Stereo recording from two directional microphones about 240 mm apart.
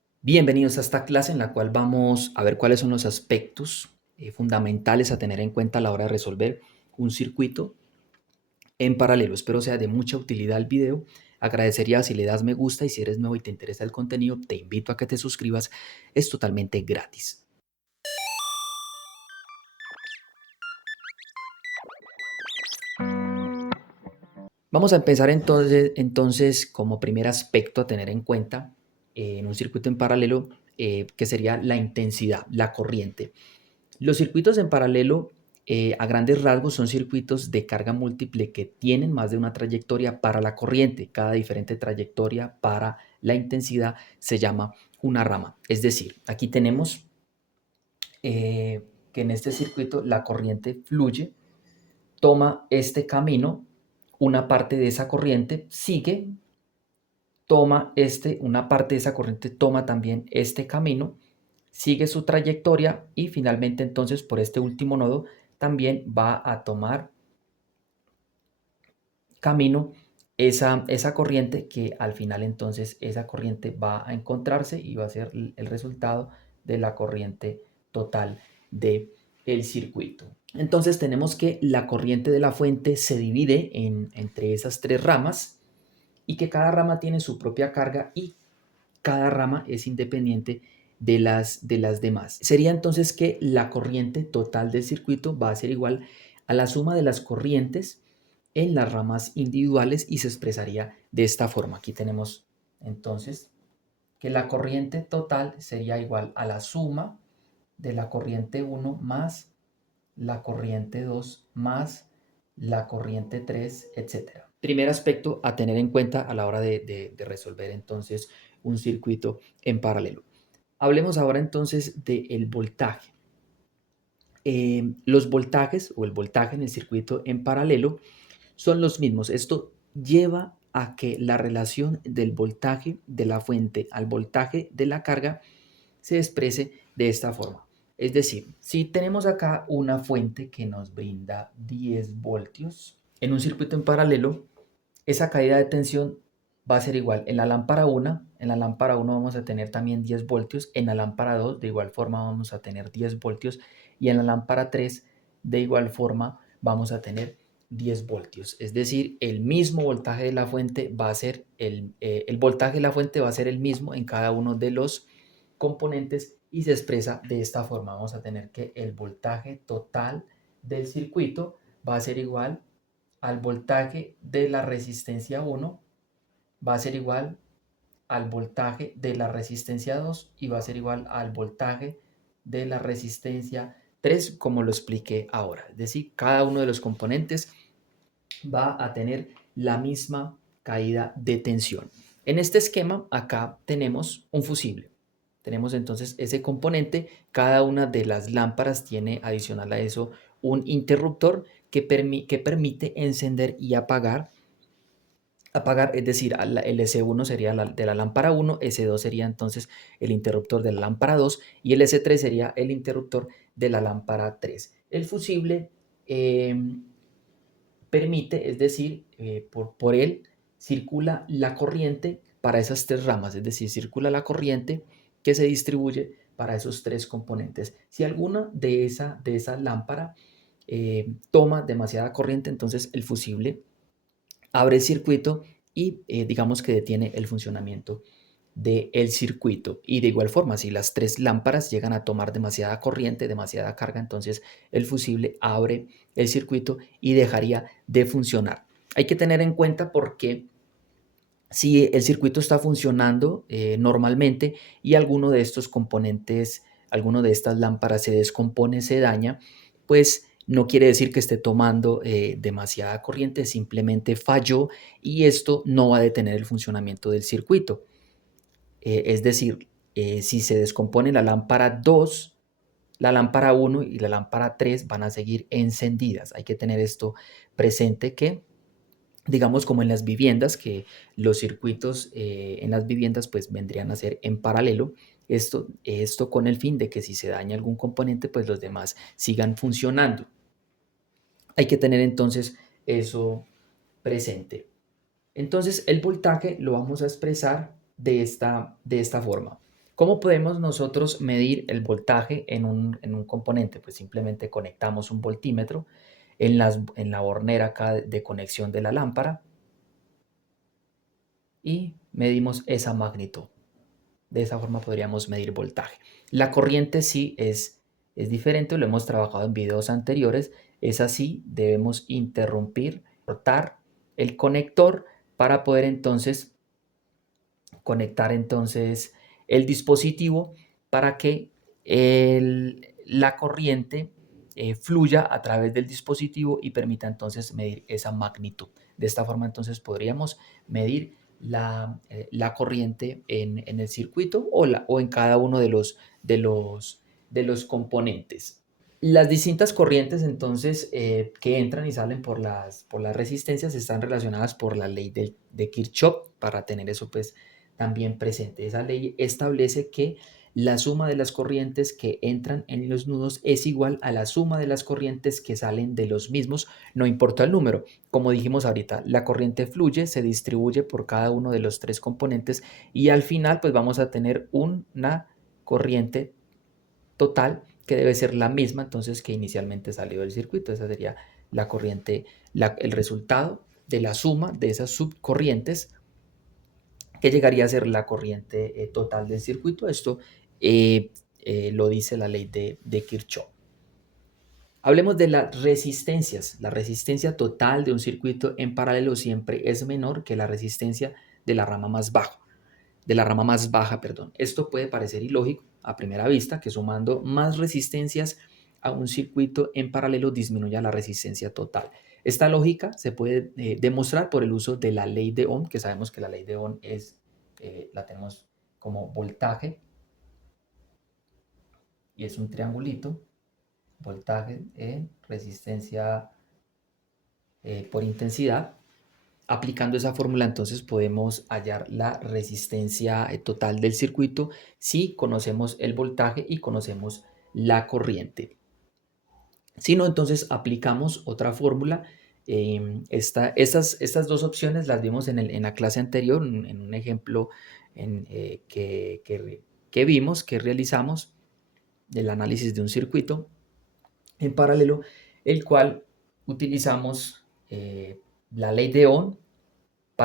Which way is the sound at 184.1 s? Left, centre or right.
Right.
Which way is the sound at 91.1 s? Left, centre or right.
Right.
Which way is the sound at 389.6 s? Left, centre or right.
Right.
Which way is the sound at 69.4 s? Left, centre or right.
Right.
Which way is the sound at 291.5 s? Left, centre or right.
Right.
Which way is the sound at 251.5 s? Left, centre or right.
Right.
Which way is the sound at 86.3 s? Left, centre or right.
Right.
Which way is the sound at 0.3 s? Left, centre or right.
Right.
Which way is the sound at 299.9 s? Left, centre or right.
Right.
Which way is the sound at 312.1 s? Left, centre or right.
Right.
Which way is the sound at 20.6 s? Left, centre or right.
Centre.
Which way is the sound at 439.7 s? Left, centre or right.
Right.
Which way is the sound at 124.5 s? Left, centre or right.
Right.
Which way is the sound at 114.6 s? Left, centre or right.
Right.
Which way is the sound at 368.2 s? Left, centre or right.
Right.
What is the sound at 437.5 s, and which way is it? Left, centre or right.
Speech, right.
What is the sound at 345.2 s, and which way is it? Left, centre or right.
Speech, right.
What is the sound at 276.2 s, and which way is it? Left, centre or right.
Speech, right.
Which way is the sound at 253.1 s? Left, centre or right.
Right.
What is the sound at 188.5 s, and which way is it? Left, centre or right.
Speech, right.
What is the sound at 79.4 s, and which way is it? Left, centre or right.
Speech, right.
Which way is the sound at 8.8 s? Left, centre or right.
Right.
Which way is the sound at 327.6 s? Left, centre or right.
Right.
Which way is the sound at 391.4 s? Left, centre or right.
Right.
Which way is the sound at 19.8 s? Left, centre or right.
Centre.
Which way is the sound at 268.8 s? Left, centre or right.
Right.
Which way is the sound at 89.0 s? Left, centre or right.
Right.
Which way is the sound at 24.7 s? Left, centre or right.
Right.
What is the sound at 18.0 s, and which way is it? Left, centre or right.
Ringtone, centre.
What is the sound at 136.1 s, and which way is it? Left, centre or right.
Speech, right.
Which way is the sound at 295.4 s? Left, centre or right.
Right.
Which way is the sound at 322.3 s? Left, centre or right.
Right.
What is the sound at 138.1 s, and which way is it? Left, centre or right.
Speech, right.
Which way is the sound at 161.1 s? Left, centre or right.
Right.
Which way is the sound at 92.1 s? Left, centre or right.
Right.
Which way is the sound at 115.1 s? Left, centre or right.
Right.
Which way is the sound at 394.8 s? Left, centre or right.
Right.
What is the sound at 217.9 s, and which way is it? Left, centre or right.
Speech, right.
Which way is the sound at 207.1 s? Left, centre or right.
Right.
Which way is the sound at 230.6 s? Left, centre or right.
Right.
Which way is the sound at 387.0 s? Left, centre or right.
Right.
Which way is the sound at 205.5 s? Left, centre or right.
Right.